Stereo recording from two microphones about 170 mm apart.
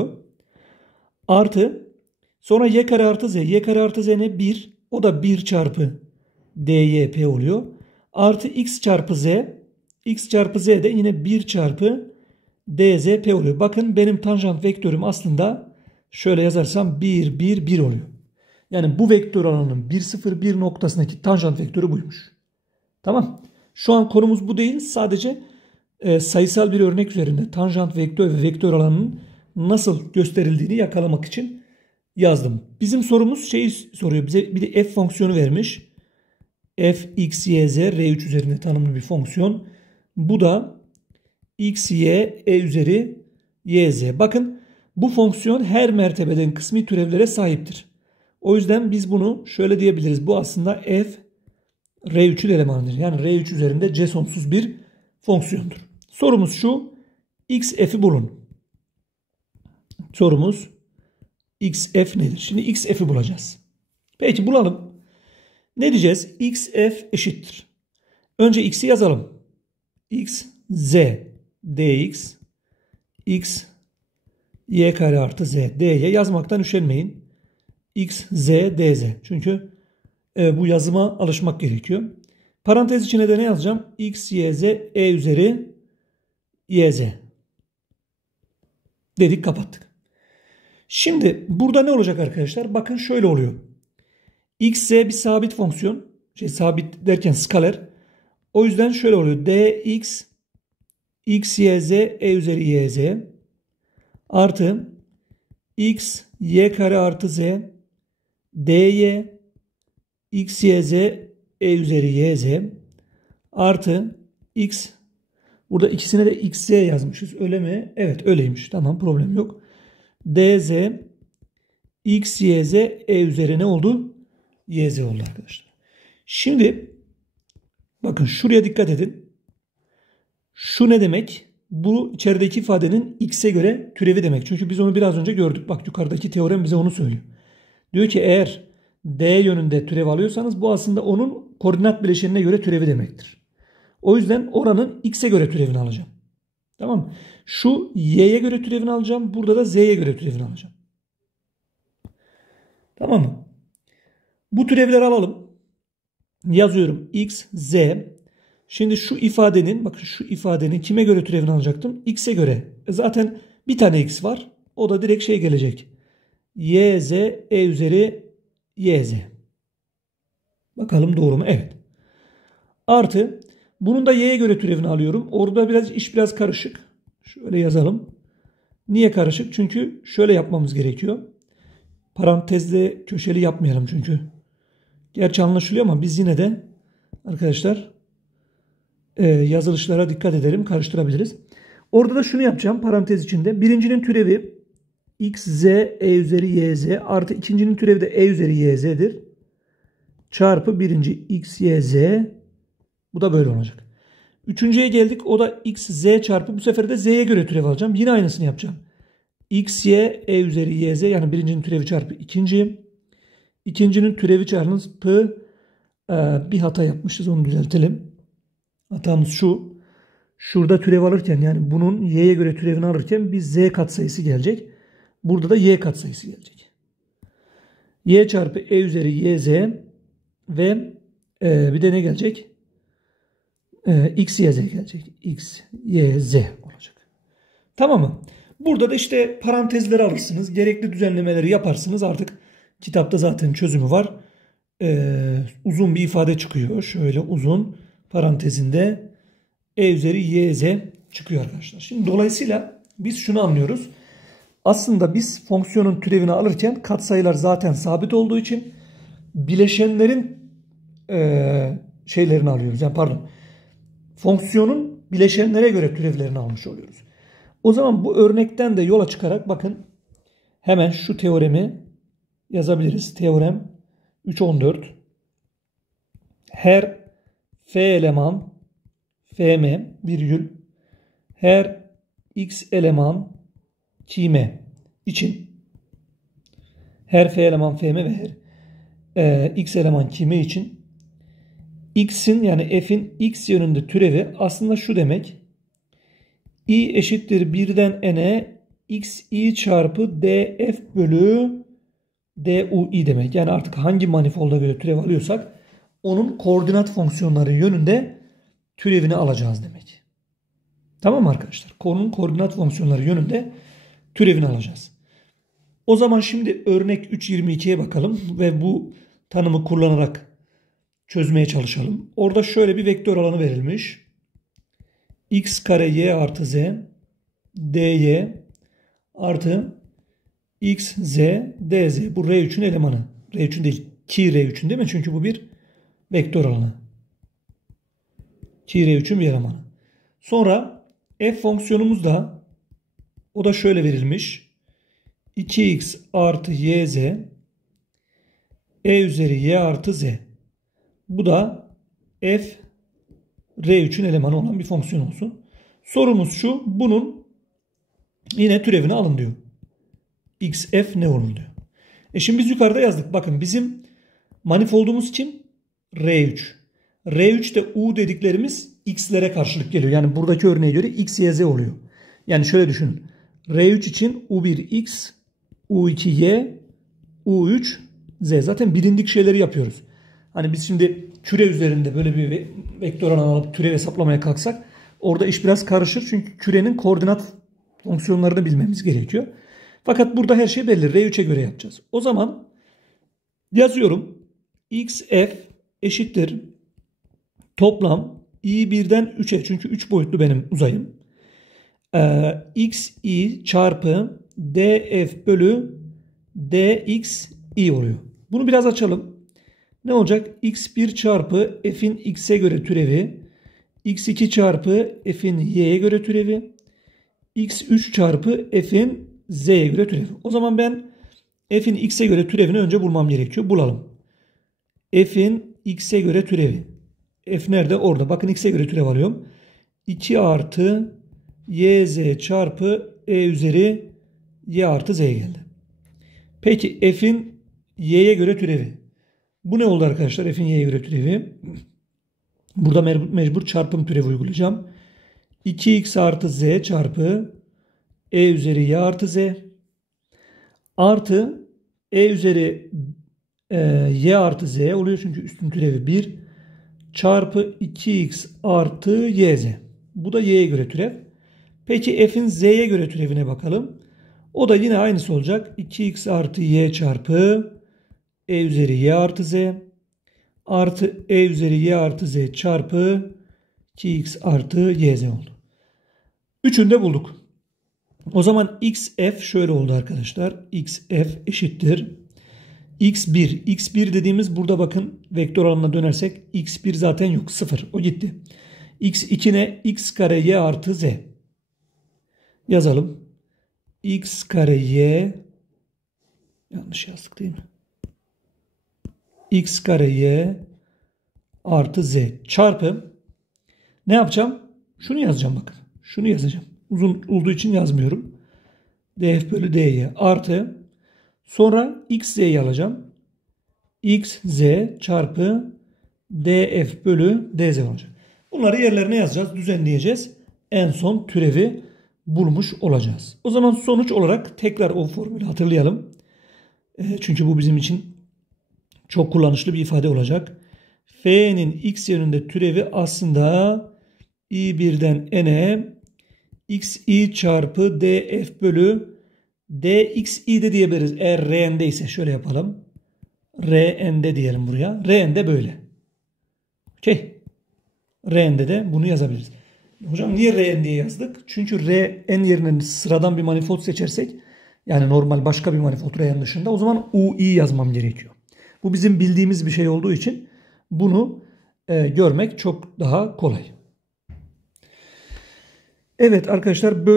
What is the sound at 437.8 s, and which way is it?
A man's voice, 40° right (ahead or behind).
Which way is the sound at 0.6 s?
40° right (ahead or behind).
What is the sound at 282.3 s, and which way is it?
Speech, 35° right (ahead or behind).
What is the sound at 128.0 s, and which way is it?
Speech, 40° right (ahead or behind).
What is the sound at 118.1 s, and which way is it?
Speech, 40° right (ahead or behind).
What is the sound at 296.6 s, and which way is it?
Speech, 40° right (ahead or behind).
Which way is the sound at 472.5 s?
40° right (ahead or behind).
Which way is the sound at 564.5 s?
35° right (ahead or behind).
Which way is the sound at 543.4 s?
45° right (ahead or behind).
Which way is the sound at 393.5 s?
40° right (ahead or behind).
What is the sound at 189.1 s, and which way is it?
A man's voice, 35° right (ahead or behind).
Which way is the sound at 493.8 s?
40° right (ahead or behind).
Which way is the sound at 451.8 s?
30° right (ahead or behind).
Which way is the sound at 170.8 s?
50° right (ahead or behind).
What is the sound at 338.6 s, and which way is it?
Speech, 40° right (ahead or behind).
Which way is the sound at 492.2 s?
40° right (ahead or behind).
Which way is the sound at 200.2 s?
15° right (ahead or behind).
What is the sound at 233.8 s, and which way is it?
A woman's voice, 25° right (ahead or behind).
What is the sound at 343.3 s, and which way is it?
Speech, 45° right (ahead or behind).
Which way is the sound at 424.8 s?
45° right (ahead or behind).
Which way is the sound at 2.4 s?
40° right (ahead or behind).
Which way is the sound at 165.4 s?
35° right (ahead or behind).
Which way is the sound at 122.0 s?
40° right (ahead or behind).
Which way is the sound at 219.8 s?
20° right (ahead or behind).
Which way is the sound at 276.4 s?
35° right (ahead or behind).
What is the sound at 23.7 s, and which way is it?
Speech, 30° right (ahead or behind).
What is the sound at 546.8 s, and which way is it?
A man's voice, 40° right (ahead or behind).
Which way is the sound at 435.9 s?
40° right (ahead or behind).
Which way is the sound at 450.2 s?
30° right (ahead or behind).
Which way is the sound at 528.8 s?
40° right (ahead or behind).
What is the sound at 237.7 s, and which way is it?
Speech, 35° right (ahead or behind).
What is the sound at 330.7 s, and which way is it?
Speech, 45° right (ahead or behind).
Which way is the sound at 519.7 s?
45° right (ahead or behind).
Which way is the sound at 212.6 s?
35° right (ahead or behind).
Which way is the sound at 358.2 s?
45° right (ahead or behind).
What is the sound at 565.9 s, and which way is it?
Speech, 15° right (ahead or behind).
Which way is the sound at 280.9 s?
35° right (ahead or behind).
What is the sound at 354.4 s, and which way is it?
Speech, 40° right (ahead or behind).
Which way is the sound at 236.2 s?
25° right (ahead or behind).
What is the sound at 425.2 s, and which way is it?
A man's voice, 45° right (ahead or behind).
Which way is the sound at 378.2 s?
30° right (ahead or behind).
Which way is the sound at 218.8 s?
45° right (ahead or behind).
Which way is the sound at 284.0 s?
35° right (ahead or behind).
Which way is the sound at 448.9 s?
35° right (ahead or behind).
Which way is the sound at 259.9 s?
25° right (ahead or behind).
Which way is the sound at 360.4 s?
45° right (ahead or behind).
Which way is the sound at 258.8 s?
25° right (ahead or behind).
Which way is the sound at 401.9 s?
40° right (ahead or behind).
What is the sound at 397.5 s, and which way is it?
A man's voice, 40° right (ahead or behind).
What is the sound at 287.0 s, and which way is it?
Speech, 35° right (ahead or behind).